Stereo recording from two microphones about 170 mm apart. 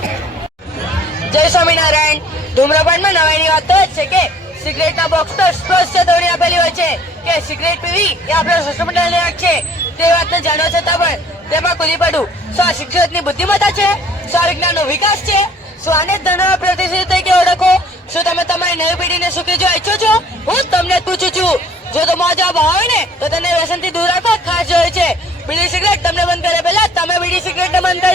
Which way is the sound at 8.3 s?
10° left (ahead or behind).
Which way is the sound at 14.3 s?
15° left (ahead or behind).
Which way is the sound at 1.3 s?
15° left (ahead or behind).